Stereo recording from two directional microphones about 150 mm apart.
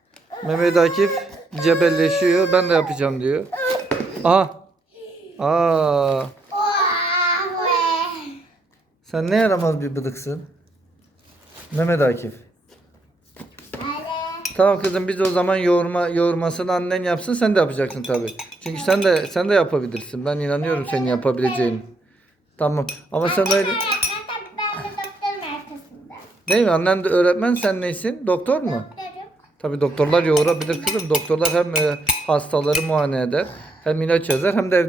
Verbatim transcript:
Mehmet Akif cebelleşiyor. Ben de yapacağım diyor. Aha. Aa. Sen ne yaramaz bir bıdıksın. Mehmet Akif. Tamam kızım, biz o zaman yoğurma yoğurmasını annen yapsın, sen de yapacaksın tabii. Çünkü sen de sen de yapabilirsin. Ben inanıyorum senin yapabileceğin. Tamam. Ama sen öyle. Değil mi? Annen de öğretmen, sen neysin? Doktor mu? Doktorum. Tabii doktorlar yoğurabilir kızım. Doktorlar hem hastaları muayene eder, hem ilaç yazar, hem de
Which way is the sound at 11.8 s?
15° left (ahead or behind).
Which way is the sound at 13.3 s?
10° left (ahead or behind).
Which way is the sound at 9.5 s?
20° left (ahead or behind).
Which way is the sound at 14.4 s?
10° left (ahead or behind).